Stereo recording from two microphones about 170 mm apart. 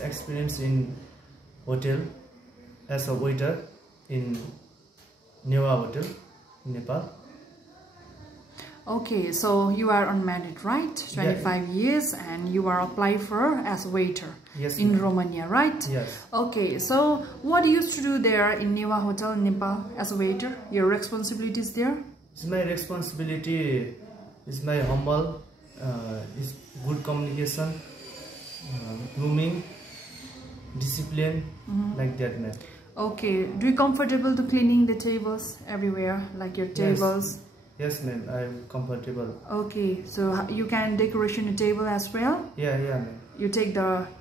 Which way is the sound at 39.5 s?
15° left (ahead or behind).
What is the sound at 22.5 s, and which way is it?
A woman's voice, 10° left (ahead or behind).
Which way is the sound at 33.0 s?
15° left (ahead or behind).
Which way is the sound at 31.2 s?
10° left (ahead or behind).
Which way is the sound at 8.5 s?
20° left (ahead or behind).